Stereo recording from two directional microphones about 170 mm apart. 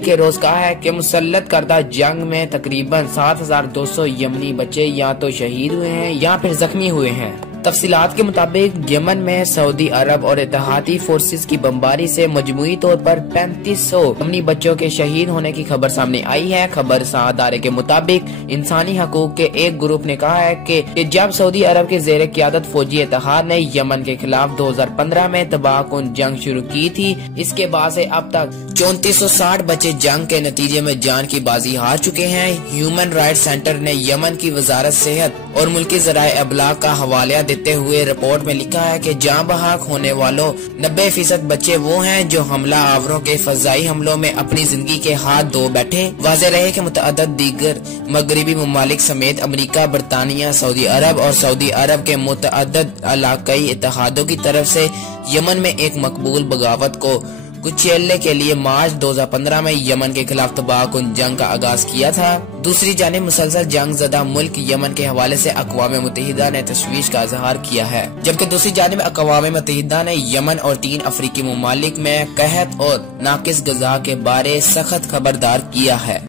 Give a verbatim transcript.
के रोज कहा है कि मुसल्लत करदा जंग में तकरीबन सात हजार दो सौ यमनी बच्चे या तो शहीद हुए हैं या फिर जख्मी हुए हैं। तफसीलात के मुताबिक यमन में सऊदी अरब और इत्तेहादी फोर्सेस की बमबारी से मजमूई तौर पर पैंतीस सौ यमनी बच्चों के शहीद होने की खबर सामने आई है। खबर सादारे के मुताबिक इंसानी हकूक के एक ग्रुप ने कहा है कि जब सऊदी अरब के जेर क़यादत फौजी इत्तेहाद ने यमन के खिलाफ दो हजार पंद्रह में तबाहकुन जंग शुरू की थी, इसके बाद से अब तक चौंतीस सौ साठ बच्चे जंग के नतीजे में जान की बाजी हार चुके हैं। ह्यूमन राइट्स सेंटर ने यमन की वजारत सेहत और मुल्की ज़राए अबलाग का हवाला देते हुए रिपोर्ट में लिखा है कि जान बहक होने वालों नब्बे फीसद बच्चे वो हैं जो हमला आवरों के फजाई हमलों में अपनी जिंदगी के हाथ धो बैठे। वाज़ेह रहे कि मुतअद्दिद दीगर मगरबी ममालिक समेत अमेरिका, बरतानिया, सऊदी अरब और सऊदी अरब के मुतअद्दिद इलाकाई इत्तेहादों की तरफ से यमन में एक मकबूल बगावत को कुचलने के लिए मार्च दो हजार पंद्रह में यमन के खिलाफ तबाहकुन जंग का आगाज किया था। दूसरी जानिब मुसलसल जंग ज़दा मुल्क यमन के हवाले से अक़वाम मुत्तहिदा ने तशवीश का इज़हार किया है, जबकि दूसरी जानिब अक़वाम मुत्तहिदा ने यमन और तीन अफ्रीकी ममालिक में कहत और नाकिस ग़ज़ा के बारे सख्त खबरदार किया है।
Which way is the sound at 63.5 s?
45° left (ahead or behind).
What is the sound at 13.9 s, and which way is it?
Music, 40° left (ahead or behind).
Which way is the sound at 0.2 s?
45° left (ahead or behind).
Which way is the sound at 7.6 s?
40° left (ahead or behind).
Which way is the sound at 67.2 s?
40° left (ahead or behind).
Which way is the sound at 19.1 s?
40° left (ahead or behind).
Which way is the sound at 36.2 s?
45° left (ahead or behind).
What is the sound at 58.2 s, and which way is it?
A man's voice, 45° left (ahead or behind).